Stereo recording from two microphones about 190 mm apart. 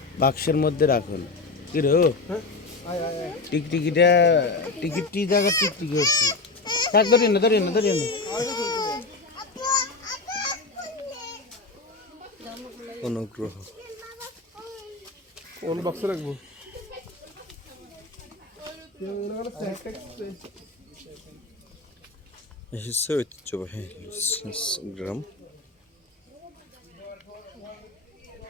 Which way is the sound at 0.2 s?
55° left (ahead or behind).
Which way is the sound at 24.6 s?
5° left (ahead or behind).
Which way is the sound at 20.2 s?
60° left (ahead or behind).